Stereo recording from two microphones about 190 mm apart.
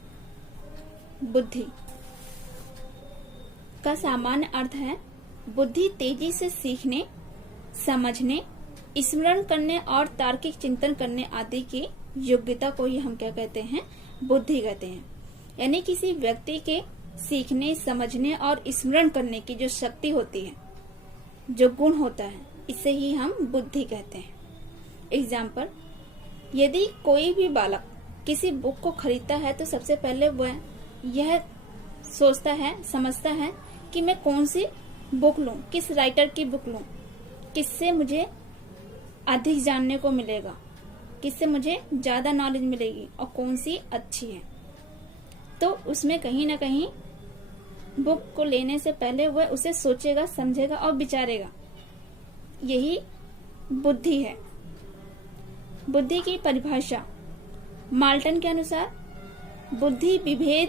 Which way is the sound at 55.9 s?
35° right (ahead or behind).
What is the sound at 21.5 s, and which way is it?
A woman's voice, 35° right (ahead or behind).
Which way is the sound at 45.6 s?
30° right (ahead or behind).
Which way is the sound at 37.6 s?
35° right (ahead or behind).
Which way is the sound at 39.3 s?
35° right (ahead or behind).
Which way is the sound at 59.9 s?
35° right (ahead or behind).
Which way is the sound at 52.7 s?
35° right (ahead or behind).